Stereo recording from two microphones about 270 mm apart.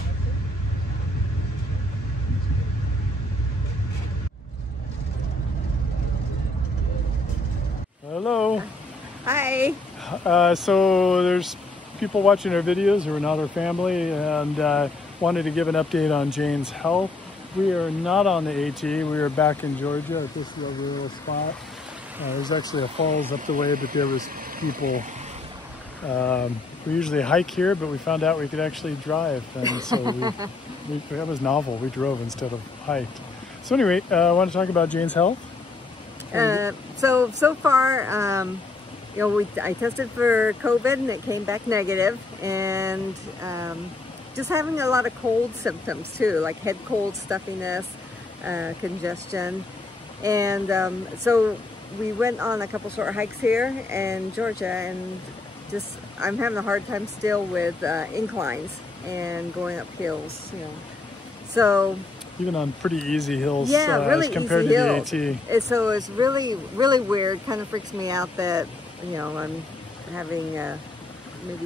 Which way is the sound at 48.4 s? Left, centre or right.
Centre.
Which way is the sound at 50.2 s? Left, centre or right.
Centre.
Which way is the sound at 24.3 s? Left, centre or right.
Right.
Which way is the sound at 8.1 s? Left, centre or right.
Centre.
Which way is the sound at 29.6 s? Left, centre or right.
Centre.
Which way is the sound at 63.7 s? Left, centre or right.
Centre.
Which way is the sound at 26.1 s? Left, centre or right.
Centre.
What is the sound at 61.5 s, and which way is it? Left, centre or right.
Speech, centre.